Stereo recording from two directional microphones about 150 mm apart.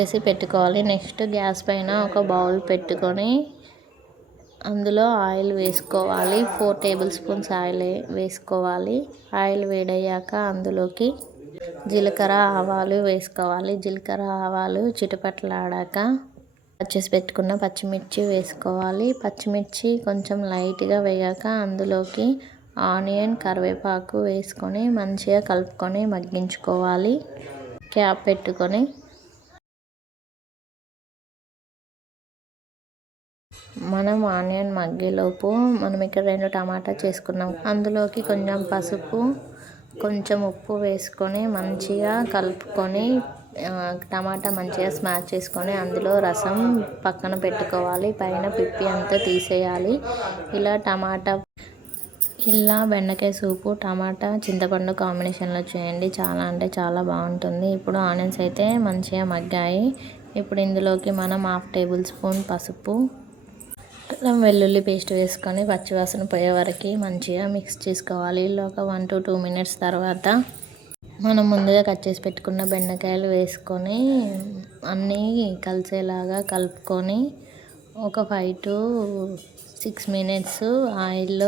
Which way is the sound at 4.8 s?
30° right (ahead or behind).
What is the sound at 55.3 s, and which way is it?
A woman's voice, 30° right (ahead or behind).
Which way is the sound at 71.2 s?
25° right (ahead or behind).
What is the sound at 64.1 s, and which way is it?
A woman's voice, 40° right (ahead or behind).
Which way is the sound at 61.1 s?
30° right (ahead or behind).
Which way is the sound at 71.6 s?
35° right (ahead or behind).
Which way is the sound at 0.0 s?
35° right (ahead or behind).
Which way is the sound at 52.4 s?
35° right (ahead or behind).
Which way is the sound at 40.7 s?
25° right (ahead or behind).